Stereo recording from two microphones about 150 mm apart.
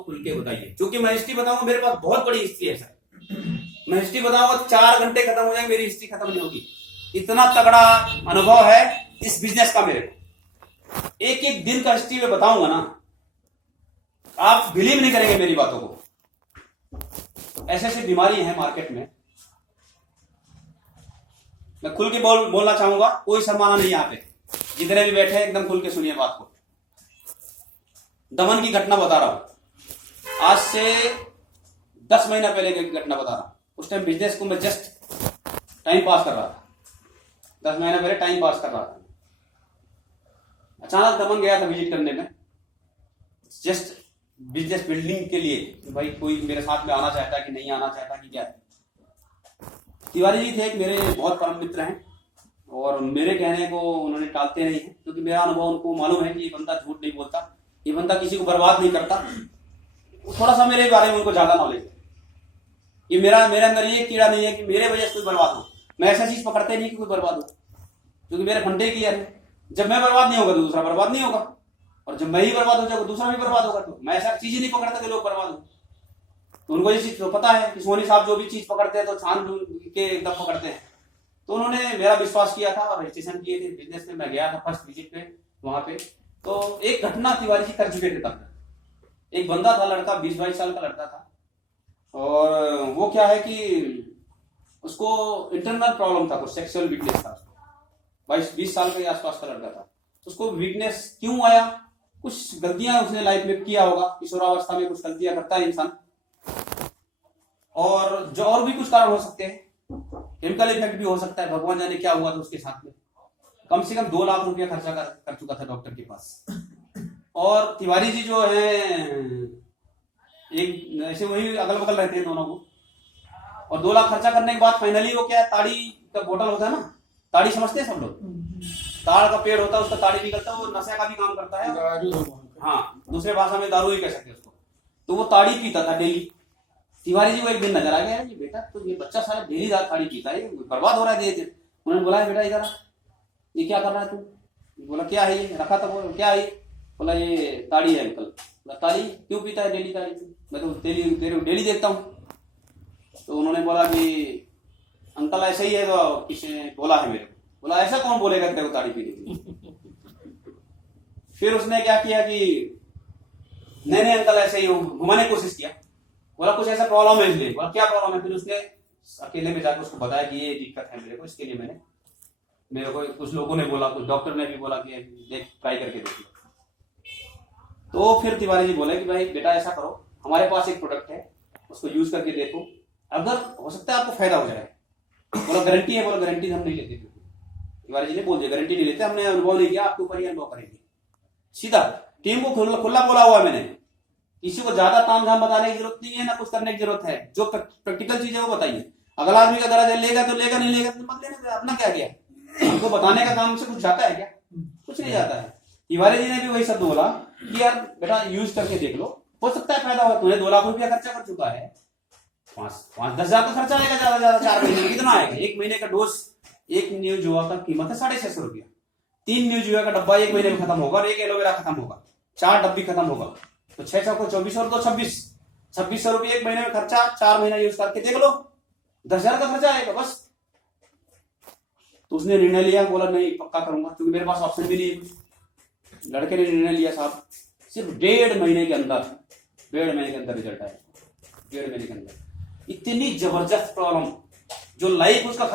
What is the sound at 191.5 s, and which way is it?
A man's voice, 30° left (ahead or behind).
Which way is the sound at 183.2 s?
25° left (ahead or behind).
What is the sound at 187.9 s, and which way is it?
A man's voice, 25° left (ahead or behind).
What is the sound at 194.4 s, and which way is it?
A man's voice, 25° left (ahead or behind).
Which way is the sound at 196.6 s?
25° left (ahead or behind).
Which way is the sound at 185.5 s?
25° left (ahead or behind).